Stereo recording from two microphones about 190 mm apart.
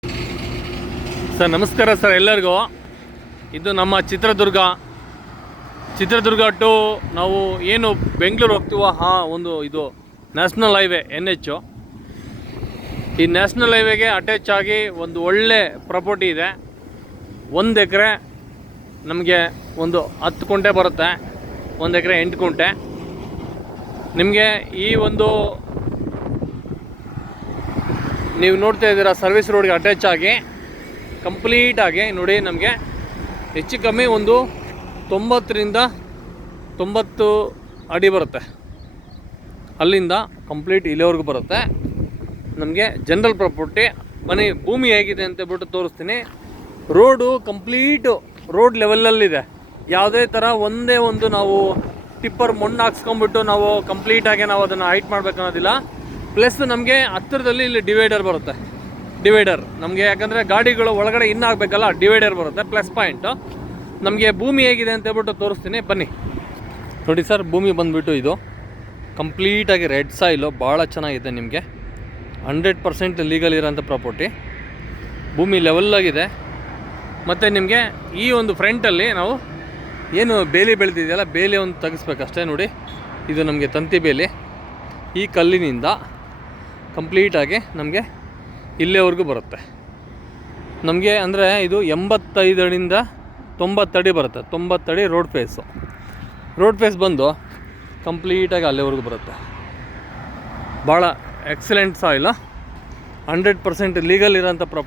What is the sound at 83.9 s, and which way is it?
Speech, centre (ahead or behind).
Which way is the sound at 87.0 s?
Centre (ahead or behind).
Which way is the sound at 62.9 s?
5° left (ahead or behind).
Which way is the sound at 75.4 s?
10° left (ahead or behind).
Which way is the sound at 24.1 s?
5° left (ahead or behind).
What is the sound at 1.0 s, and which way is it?
Vehicle, 40° left (ahead or behind).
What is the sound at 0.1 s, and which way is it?
Vehicle, 55° left (ahead or behind).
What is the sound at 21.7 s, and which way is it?
Speech, 5° left (ahead or behind).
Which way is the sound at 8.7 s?
20° left (ahead or behind).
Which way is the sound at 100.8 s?
10° left (ahead or behind).